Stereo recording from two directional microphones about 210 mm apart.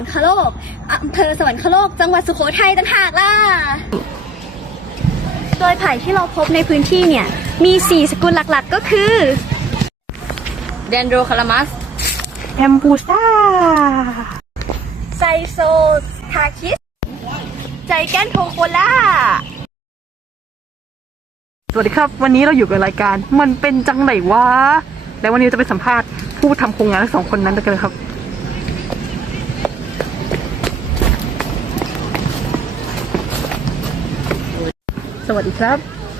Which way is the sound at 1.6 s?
50° left (ahead or behind).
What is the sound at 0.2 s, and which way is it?
A woman's voice, 55° left (ahead or behind).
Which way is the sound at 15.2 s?
20° right (ahead or behind).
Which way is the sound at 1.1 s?
40° left (ahead or behind).